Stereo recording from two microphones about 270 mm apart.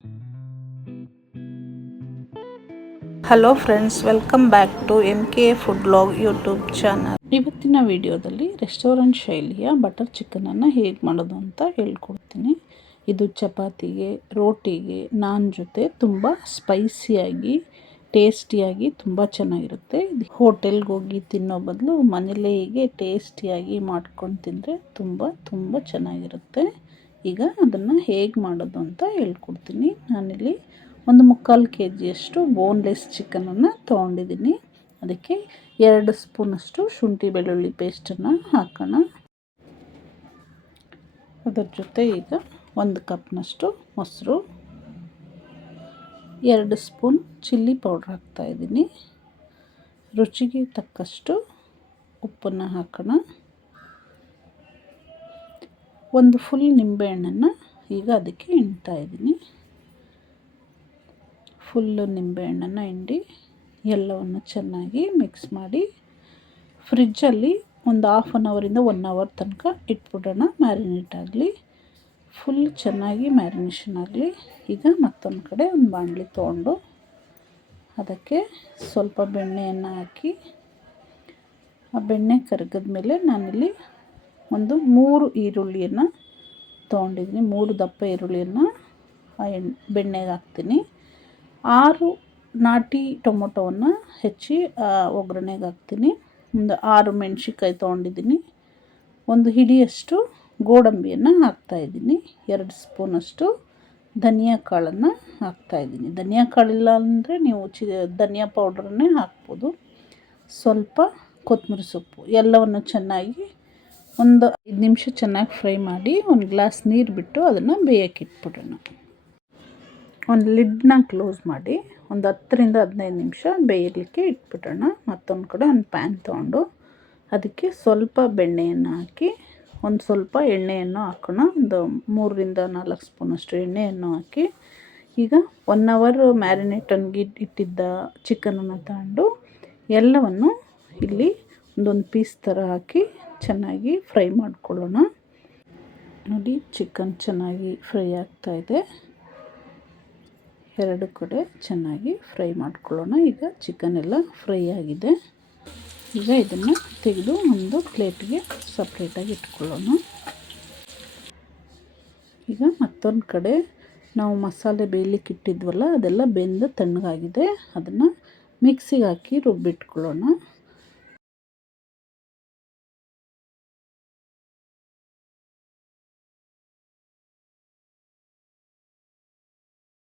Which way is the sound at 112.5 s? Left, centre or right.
Centre.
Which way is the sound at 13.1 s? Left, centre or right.
Centre.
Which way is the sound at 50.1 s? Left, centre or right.
Centre.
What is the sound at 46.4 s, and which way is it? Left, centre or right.
Speech, centre.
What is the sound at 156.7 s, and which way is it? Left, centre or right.
A woman's voice, centre.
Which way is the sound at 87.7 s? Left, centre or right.
Centre.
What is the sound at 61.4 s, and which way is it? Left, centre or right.
A woman's voice, centre.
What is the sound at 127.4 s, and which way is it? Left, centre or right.
Speech, centre.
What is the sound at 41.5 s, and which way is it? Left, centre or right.
Speech, centre.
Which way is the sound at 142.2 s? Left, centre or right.
Centre.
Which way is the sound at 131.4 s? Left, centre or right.
Centre.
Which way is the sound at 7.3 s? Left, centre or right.
Left.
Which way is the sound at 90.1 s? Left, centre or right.
Centre.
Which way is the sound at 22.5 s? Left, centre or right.
Centre.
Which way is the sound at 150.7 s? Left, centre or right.
Centre.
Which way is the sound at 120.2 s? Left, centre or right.
Centre.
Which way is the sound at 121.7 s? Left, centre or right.
Centre.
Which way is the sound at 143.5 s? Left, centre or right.
Centre.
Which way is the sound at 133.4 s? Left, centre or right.
Centre.